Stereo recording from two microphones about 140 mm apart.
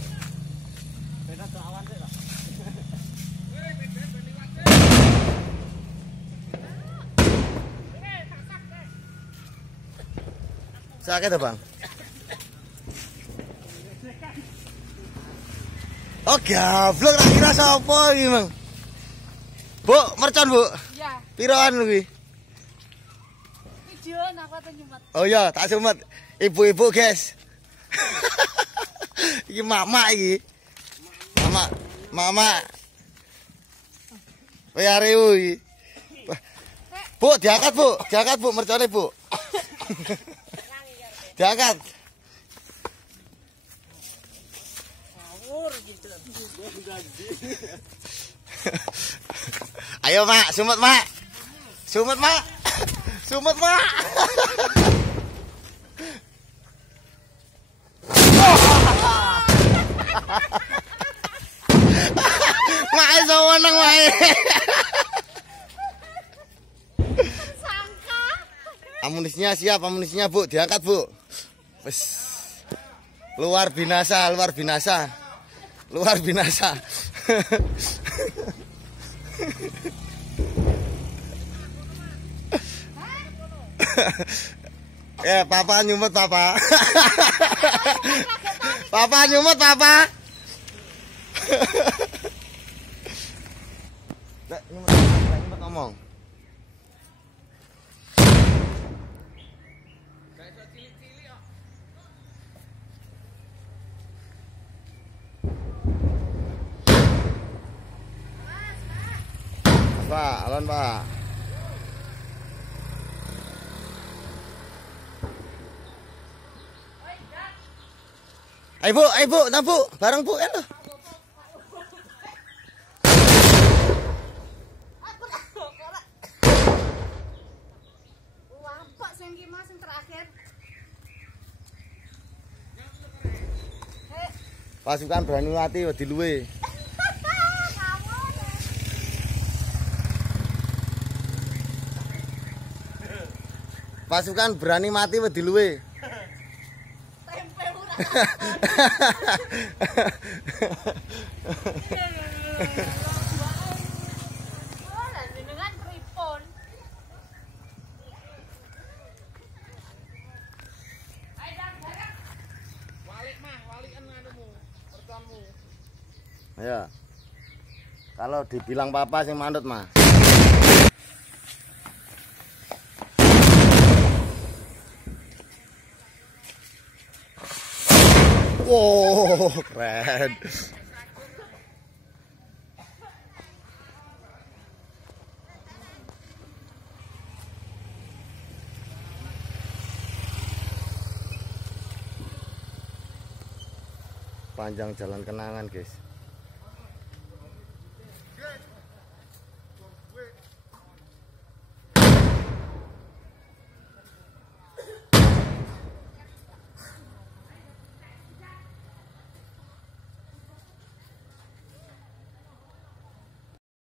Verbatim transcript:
Beda tuh awan deh lah. Sakit tuh bang. Oh gablok tak kira sapa iki bang. Bu, mercon bu. Iya. Piroan kuwi? Ijon aku tak nyumet. Oh iya, tak sumet. Ibu-ibu guys. Iki mama iki. Mama, mama. Wayareu iki. Bu, diangkat bu, diangkat bu mercone bu. Diangkat. Ngawur gitu. Ayo mak, sumet mak. Sumet mak. Sumet mak. Mak iso weneng wae. Sangka. Amunisinya siap, amunisinya bu, diangkat bu. Wes. Luar binasa, luar binasa. Luar binasa. Ya, papa nyumet papa. Papa nyumet papa. Nek nyumet, nyumet ngomong. Pak, alon pak. Ayo bu, ayo bu, nah bu, bareng bu, elo. Wampak sing iki mas sing terakhir. Pasukan berani mati wedi luwe. Pasukan berani mati wedi luwe. Tempe ora. Ora jenengan pripun? Ayo dak bareng. Walik mah, waliken anumu, merconmu. Ya. Kalau dibilang papa sing manut mah. Wow, keren. Panjang jalan kenangan, guys.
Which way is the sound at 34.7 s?
10° right (ahead or behind).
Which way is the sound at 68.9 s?
5° right (ahead or behind).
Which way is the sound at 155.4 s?
5° right (ahead or behind).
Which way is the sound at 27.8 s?
5° right (ahead or behind).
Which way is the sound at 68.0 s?
10° right (ahead or behind).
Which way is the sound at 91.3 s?
5° right (ahead or behind).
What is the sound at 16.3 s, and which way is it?
Speech, 15° right (ahead or behind).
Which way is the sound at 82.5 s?
10° right (ahead or behind).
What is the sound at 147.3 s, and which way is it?
Vehicle, 30° right (ahead or behind).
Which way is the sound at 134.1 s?
20° left (ahead or behind).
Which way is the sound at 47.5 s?
5° right (ahead or behind).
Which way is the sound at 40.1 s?
Centre (ahead or behind).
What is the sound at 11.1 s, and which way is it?
A man's voice, 10° right (ahead or behind).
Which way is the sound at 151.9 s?
90° right.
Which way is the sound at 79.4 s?
10° right (ahead or behind).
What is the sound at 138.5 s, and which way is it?
Vehicle, 60° right (ahead or behind).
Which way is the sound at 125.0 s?
30° left (ahead or behind).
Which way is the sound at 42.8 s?
15° left (ahead or behind).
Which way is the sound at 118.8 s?
10° right (ahead or behind).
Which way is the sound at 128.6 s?
25° left (ahead or behind).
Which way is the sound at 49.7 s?
Centre (ahead or behind).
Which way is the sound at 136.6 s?
15° right (ahead or behind).